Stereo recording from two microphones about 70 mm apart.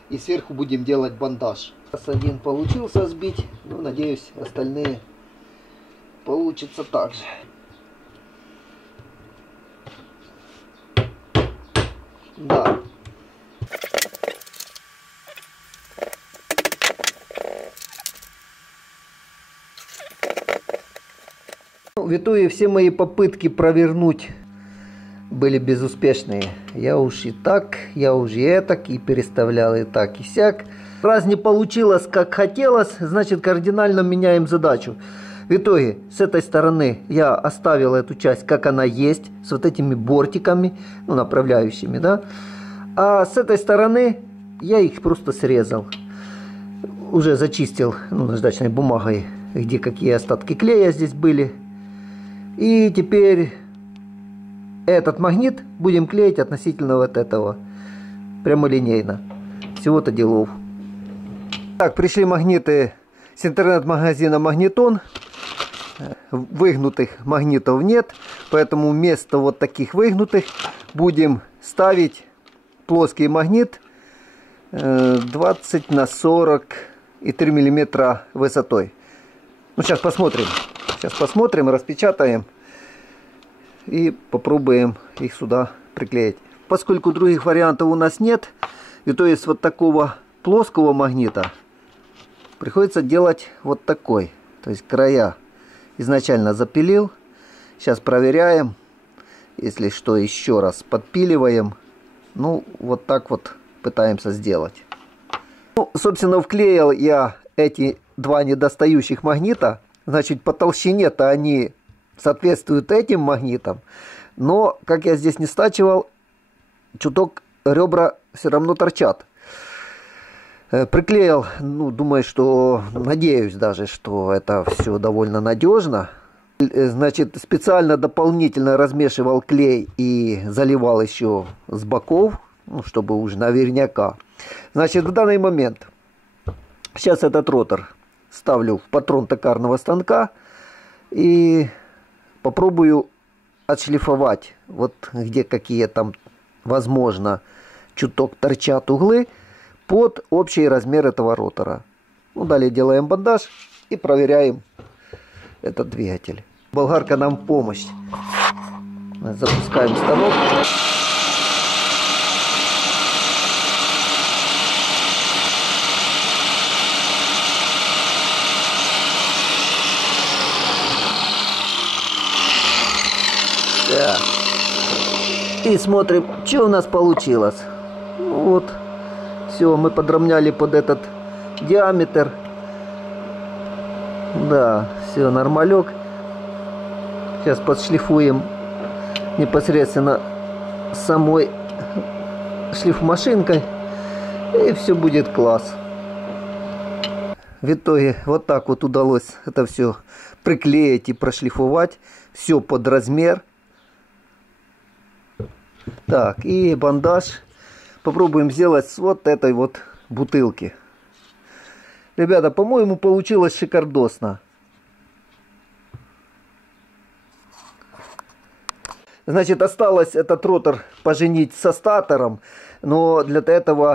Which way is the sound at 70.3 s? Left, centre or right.
Centre.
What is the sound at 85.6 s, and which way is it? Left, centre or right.
Speech, right.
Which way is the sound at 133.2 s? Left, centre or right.
Right.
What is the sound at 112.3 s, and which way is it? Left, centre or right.
Speech, right.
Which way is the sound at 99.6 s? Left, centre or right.
Right.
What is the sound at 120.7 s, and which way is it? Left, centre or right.
Speech, right.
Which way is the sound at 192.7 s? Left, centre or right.
Centre.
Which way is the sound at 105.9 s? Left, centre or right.
Right.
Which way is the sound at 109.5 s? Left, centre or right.
Centre.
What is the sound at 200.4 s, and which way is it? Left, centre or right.
Speech, right.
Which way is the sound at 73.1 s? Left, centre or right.
Right.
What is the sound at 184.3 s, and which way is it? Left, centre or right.
Speech, centre.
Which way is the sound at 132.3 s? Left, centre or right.
Right.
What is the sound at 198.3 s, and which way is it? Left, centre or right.
Speech, centre.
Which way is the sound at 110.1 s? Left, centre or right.
Right.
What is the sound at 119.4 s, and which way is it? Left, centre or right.
Breathing, right.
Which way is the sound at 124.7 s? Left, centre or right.
Centre.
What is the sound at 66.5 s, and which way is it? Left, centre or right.
Speech, right.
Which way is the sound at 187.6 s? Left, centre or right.
Centre.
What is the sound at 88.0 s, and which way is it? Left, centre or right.
Speech, right.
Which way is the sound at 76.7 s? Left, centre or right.
Right.